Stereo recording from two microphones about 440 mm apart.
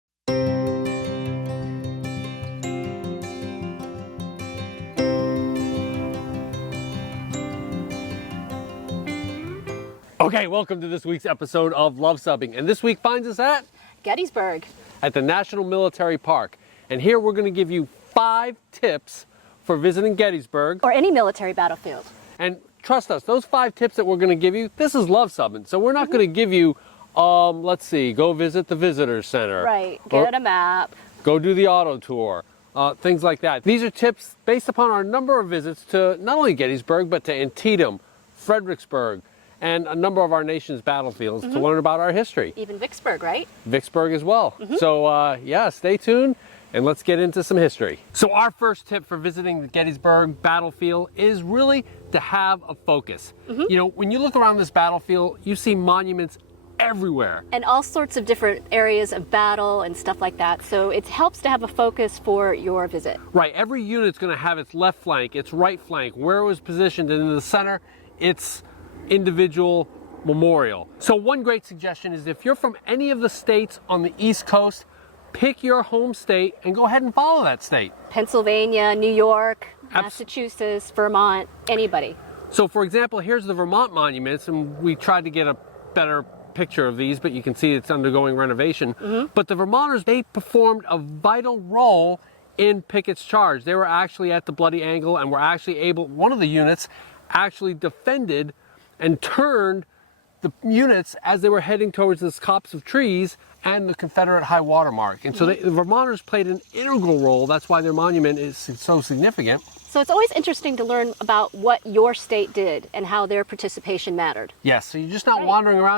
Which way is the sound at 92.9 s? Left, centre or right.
Right.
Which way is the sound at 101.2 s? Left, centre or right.
Right.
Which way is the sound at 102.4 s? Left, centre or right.
Right.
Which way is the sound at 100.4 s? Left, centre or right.
Right.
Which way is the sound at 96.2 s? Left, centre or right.
Right.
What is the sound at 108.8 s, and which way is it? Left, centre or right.
Speech, right.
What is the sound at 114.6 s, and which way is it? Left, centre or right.
Speech, right.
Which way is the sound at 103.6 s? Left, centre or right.
Right.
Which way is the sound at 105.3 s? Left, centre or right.
Right.